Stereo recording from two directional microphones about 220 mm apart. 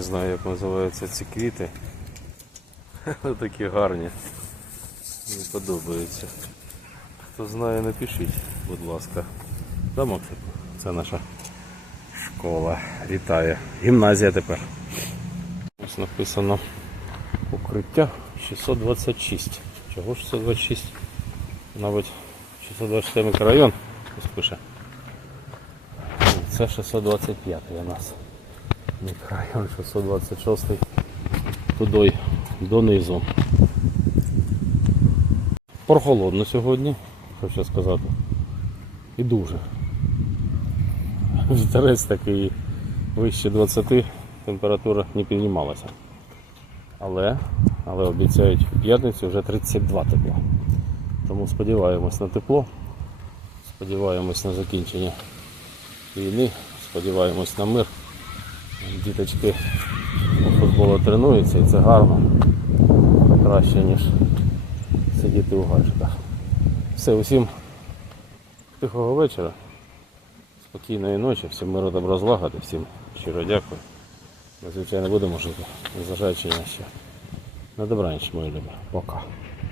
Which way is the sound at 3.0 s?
5° left (ahead or behind).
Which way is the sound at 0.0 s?
Centre (ahead or behind).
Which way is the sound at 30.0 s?
20° right (ahead or behind).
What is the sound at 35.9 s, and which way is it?
Speech, 15° right (ahead or behind).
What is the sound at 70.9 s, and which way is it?
Speech, 15° right (ahead or behind).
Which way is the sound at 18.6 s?
10° right (ahead or behind).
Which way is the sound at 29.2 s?
5° right (ahead or behind).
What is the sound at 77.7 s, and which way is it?
Speech, 10° right (ahead or behind).